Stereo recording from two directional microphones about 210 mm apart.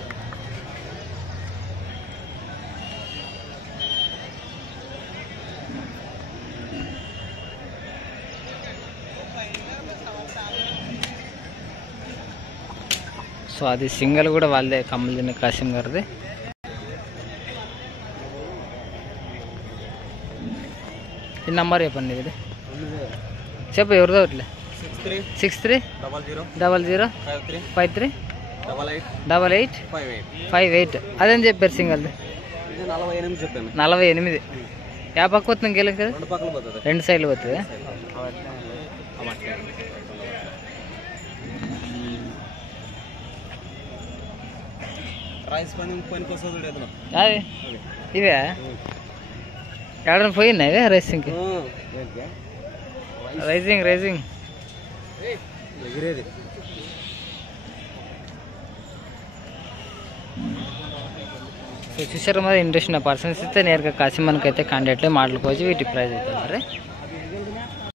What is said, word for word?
So అది single కూడా వాళ్ళదే, కమల్దీన్ కాసిం గారిది. ఈ నంబర్ చెప్పండి, ఇది చెప్పు ఎవరిదో ఇట్లా. Six three double zero five three double eight five eight అదేం చెప్పారు సింగల్ది? నలభై ఎనిమిది. యా పక్క పోతుంది గెలికి కదా? రెండు సైడ్లు పోతుంది. ఇవే ఎక్కడ పోయినా ఇవే రైసింగ్ రైజింగ్ రైజింగ్ సో చూసారు మరి, ఇంట్రెస్ట్ ఉన్న పర్సన్స్ అయితే నేరుగా కాసిమన్కి అయితే కాంటాక్ట్ మాట్లాడుకోవచ్చు. వీటి ప్రైస్ అయితే మరి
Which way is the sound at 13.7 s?
5° left (ahead or behind).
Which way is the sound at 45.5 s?
40° left (ahead or behind).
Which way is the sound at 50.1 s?
5° right (ahead or behind).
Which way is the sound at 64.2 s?
15° left (ahead or behind).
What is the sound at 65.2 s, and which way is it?
Speech, 5° right (ahead or behind).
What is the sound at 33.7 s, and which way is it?
Speech, 5° right (ahead or behind).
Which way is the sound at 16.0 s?
10° left (ahead or behind).